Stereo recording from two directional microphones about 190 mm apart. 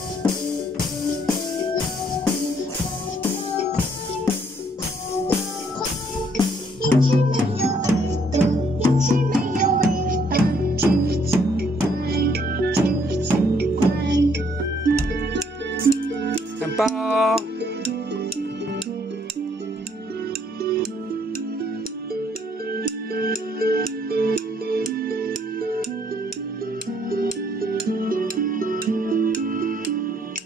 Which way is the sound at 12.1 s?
55° right (ahead or behind).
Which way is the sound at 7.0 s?
25° right (ahead or behind).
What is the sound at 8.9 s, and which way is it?
Music, 40° right (ahead or behind).